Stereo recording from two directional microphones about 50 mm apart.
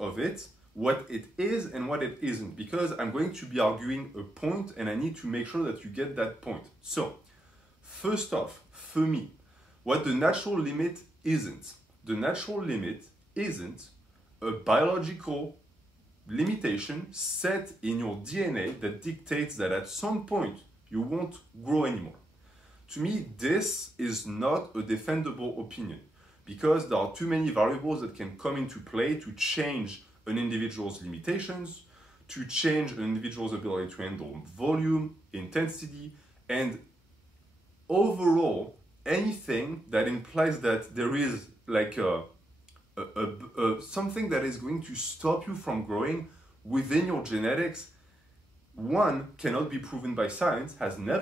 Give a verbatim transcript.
of it, what it is and what it isn't, because I'm going to be arguing a point and I need to make sure that you get that point. So, first off, for me, what the natural limit isn't. The natural limit isn't a biological limitation set in your D N A that dictates that at some point you won't grow anymore. To me, this is not a defendable opinion because there are too many variables that can come into play to change an individual's limitations, to change an individual's ability to handle volume, intensity, and overall anything that implies that there is like a, a, a, a something that is going to stop you from growing within your genetics, one, cannot be proven by science, has never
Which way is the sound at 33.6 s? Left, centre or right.
Centre.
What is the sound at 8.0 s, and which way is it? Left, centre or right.
Speech, centre.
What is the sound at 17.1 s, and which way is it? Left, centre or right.
Speech, centre.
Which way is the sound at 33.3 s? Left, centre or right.
Right.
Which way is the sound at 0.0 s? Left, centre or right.
Centre.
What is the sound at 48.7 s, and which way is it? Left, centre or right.
Speech, centre.